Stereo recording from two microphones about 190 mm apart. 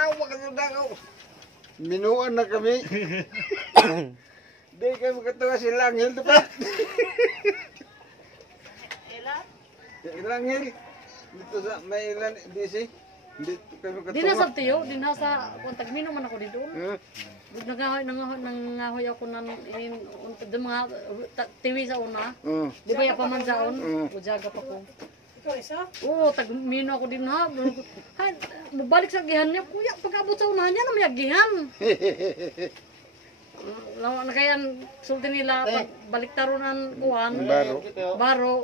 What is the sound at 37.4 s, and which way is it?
Speech, centre (ahead or behind).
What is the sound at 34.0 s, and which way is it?
Speech, 90° left.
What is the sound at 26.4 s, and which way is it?
Speech, 90° left.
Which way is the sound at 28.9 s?
90° left.